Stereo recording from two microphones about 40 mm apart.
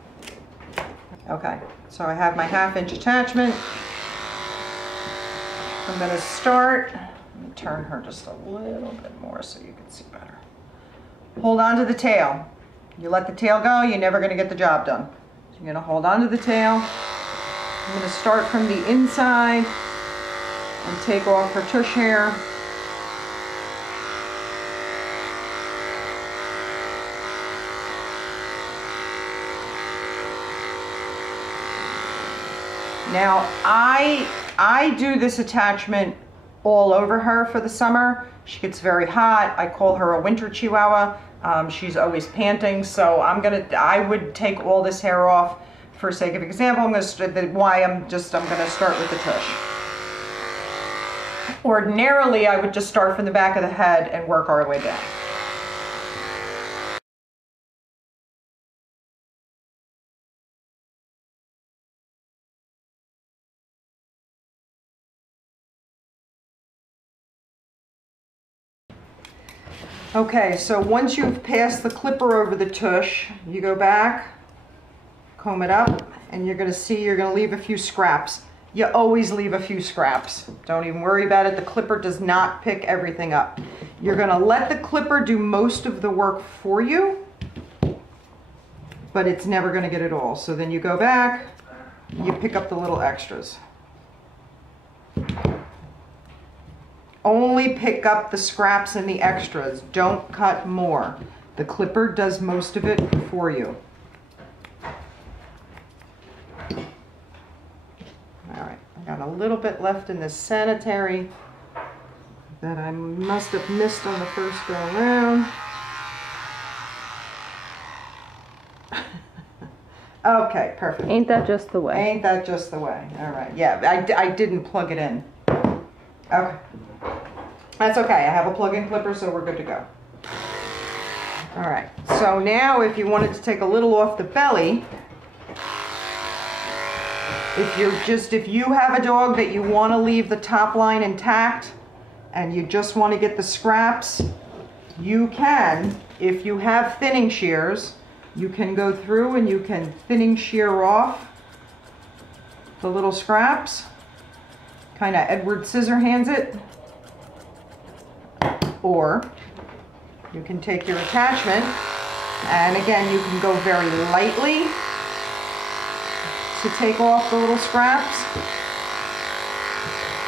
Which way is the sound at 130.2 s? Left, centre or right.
Right.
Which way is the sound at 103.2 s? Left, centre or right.
Right.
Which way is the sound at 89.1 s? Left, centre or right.
Right.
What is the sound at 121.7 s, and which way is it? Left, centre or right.
A woman's voice, right.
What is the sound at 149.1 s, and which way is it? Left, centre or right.
Speech, right.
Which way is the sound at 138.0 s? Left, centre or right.
Right.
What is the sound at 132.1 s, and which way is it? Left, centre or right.
Speech, right.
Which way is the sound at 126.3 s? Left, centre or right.
Right.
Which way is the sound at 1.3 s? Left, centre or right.
Centre.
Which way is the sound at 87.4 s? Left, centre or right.
Centre.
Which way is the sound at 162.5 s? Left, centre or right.
Right.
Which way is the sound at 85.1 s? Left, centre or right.
Right.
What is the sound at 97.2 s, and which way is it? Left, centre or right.
A woman's voice, right.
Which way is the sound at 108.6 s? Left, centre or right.
Right.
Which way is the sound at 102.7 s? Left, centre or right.
Right.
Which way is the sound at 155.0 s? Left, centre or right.
Right.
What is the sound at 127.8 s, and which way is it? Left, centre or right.
Speech, right.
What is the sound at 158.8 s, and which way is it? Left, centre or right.
Speech, right.